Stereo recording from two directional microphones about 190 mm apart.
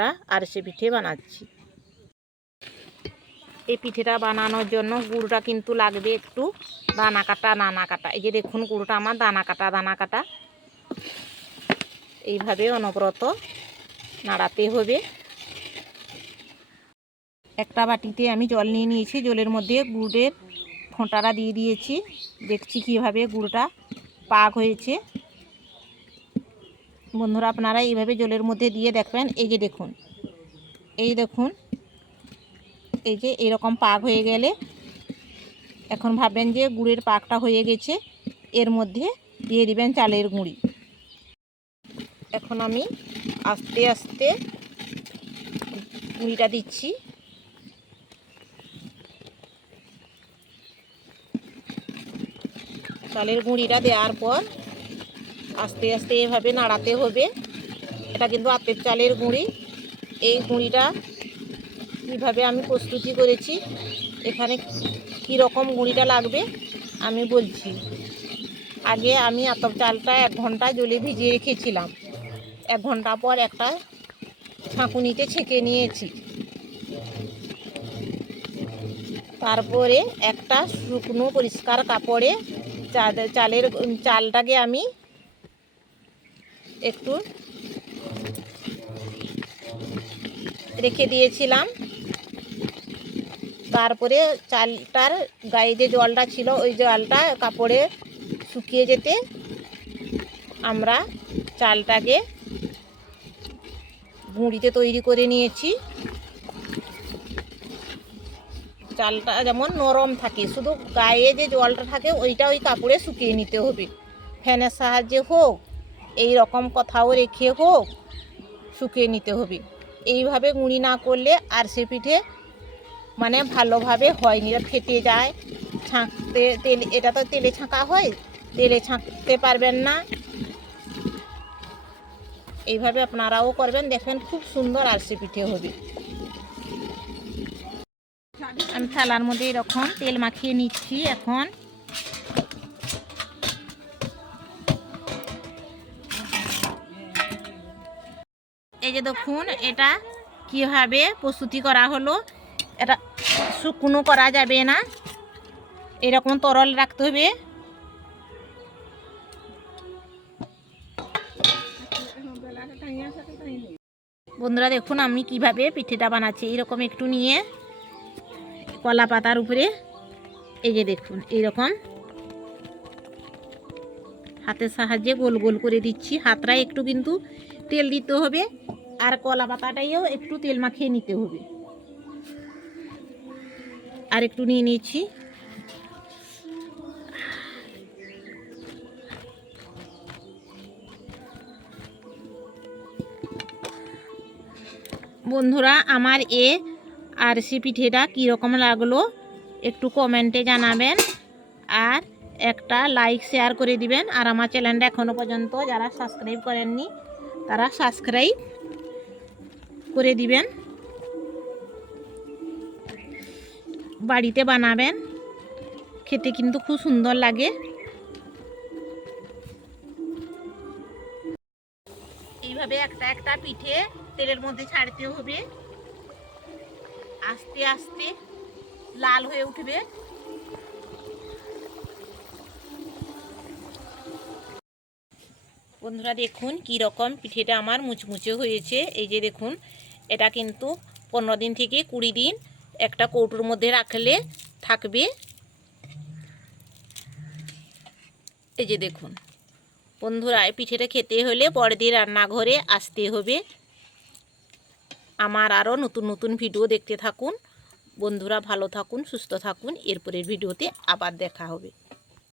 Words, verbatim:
আরশে পিঠে বানাচ্ছি। এই পিঠেটা বানানোর জন্য গুড়টা কিন্তু লাগবে একটু দানা কাটা দানা কাটা। এই যে দেখুন গুড়টা আমার দানা কাটা দানা কাটা। এইভাবে অনবরত নাড়াতে হবে। একটা বাটিতে আমি জল নিয়ে নিয়েছি, জলের মধ্যে গুড়ের ফোঁটাটা দিয়ে দিয়েছি। দেখছি কিভাবে গুড়টা পাক হয়েছে। বন্ধুরা আপনারা এইভাবে জলের মধ্যে দিয়ে দেখবেন। এই যে দেখুন, এই দেখুন, এই যে এরকম পাক হয়ে গেলে এখন ভাববেন যে গুড়ের পাকটা হয়ে গেছে। এর মধ্যে দিয়ে দিবেন চালের গুঁড়ি। এখন আমি আস্তে আস্তে গুঁড়িটা দিচ্ছি। চালের গুঁড়িটা দেওয়ার পর আস্তে আস্তে এভাবে নাড়াতে হবে। এটা কিন্তু আতেপ চালের গুঁড়ি। এই গুঁড়িটা কীভাবে আমি প্রস্তুতি করেছি, এখানে কী রকম গুঁড়িটা লাগবে আমি বলছি। আগে আমি আতপ চালটা এক ঘন্টা জলে ভিজিয়ে রেখেছিলাম। এক ঘন্টা পর একটা ছাঁকুনিতে ছেঁকে নিয়েছি। তারপরে একটা শুকনো পরিষ্কার কাপড়ে চালের চালটাকে আমি একটু রেখে দিয়েছিলাম। তারপরে চালটার গায়ে যে জলটা ছিল ওই জলটা কাপড়ে শুকিয়ে যেতে আমরা চালটাকে গুঁড়িতে তৈরি করে নিয়েছি। চালটা যেমন নরম থাকে, শুধু গায়ে যে জলটা থাকে ওইটা ওই কাপড়ে শুকিয়ে নিতে হবে। ফ্যানের সাহায্যে হোক, এই রকম কোথাও রেখে হোক, শুকিয়ে নিতে হবে। এইভাবে গুঁড়ি না করলে আরশে পিঠে মানে ভালোভাবে হয়নি, এটা ফেটে যায়। ছাঁকতে তেলে, এটা তো তেলে ছাঁকা হয়, তেলে ছাঁকতে পারবেন না। এইভাবে আপনারাও করবেন, দেখবেন খুব সুন্দর আরশে পিঠে হবে। আমি থালার মধ্যে এরকম তেল মাখিয়ে নিচ্ছি। এখন এই যে দেখুন এটা কিভাবে প্রস্তুতি করা হলো। এটা শুকনো করা যাবে না, এরকম তরল রাখতে হবে। বন্ধুরা দেখুন আমি কিভাবে পিঠেটা বানাচ্ছি। এরকম একটু নিয়ে কলা পাতার উপরে এই যে দেখুন এইরকম হাতের সাহায্যে গোল গোল করে দিচ্ছি। হাতটা একটু কিন্তু তেল দিতে হবে, আর কলা পাতাটাইও একটু তেল মাখিয়ে নিতে হবে। আর একটু নিয়ে নিয়েছি। বন্ধুরা আমার এ আরশে পিঠেটা কীরকম লাগলো একটু কমেন্টে জানাবেন, আর একটা লাইক শেয়ার করে দিবেন। আর আমার চ্যানেলটা এখনও পর্যন্ত যারা সাবস্ক্রাইব করেননি তারা সাবস্ক্রাইব করে দিবেন। বাড়িতে বানাবেন, খেতে কিন্তু খুব সুন্দর লাগে। এইভাবে একটা একটা পিঠে তেলের মধ্যে ছাড়তে হবে। আস্তে আস্তে লাল হয়ে উঠবে। বন্ধুরা দেখুন কি রকম পিঠেটা আমার মুচমুচে হয়েছে। এই যে দেখুন এটা কিন্তু পনেরো দিন থেকে কুড়ি দিন একটা কৌটোর মধ্যে রাখলে থাকবে। এই যে দেখুন বন্ধুরা এই পিঠেটা খেতে হলে বড়দিন রান্নাঘরে আসতে হবে। আমার আরও নতুন নতুন ভিডিও দেখতে থাকুন। বন্ধুরা ভালো থাকুন, সুস্থ থাকুন। এরপরের ভিডিওতে আবার দেখা হবে।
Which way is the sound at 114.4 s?
20° right (ahead or behind).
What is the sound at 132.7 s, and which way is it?
Speech, 25° right (ahead or behind).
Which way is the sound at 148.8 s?
Centre (ahead or behind).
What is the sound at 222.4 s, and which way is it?
A woman's voice, 90° left.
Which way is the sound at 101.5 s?
25° right (ahead or behind).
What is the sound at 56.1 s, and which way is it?
Speech, 25° right (ahead or behind).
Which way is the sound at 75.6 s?
20° right (ahead or behind).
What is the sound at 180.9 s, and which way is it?
A woman's voice, 25° right (ahead or behind).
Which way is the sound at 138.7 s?
Centre (ahead or behind).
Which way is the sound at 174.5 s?
5° right (ahead or behind).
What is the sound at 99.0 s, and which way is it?
Speech, 20° right (ahead or behind).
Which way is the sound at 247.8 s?
30° left (ahead or behind).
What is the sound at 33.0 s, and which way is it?
Speech, 15° right (ahead or behind).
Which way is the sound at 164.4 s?
5° right (ahead or behind).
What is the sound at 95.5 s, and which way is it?
Speech, 20° right (ahead or behind).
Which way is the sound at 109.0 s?
25° right (ahead or behind).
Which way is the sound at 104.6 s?
25° right (ahead or behind).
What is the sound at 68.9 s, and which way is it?
Speech, 25° right (ahead or behind).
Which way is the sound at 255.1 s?
25° left (ahead or behind).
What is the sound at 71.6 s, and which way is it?
Speech, 25° right (ahead or behind).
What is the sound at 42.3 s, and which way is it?
Speech, 20° right (ahead or behind).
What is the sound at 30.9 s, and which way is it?
Speech, 15° right (ahead or behind).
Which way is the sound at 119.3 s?
20° right (ahead or behind).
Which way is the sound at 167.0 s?
5° right (ahead or behind).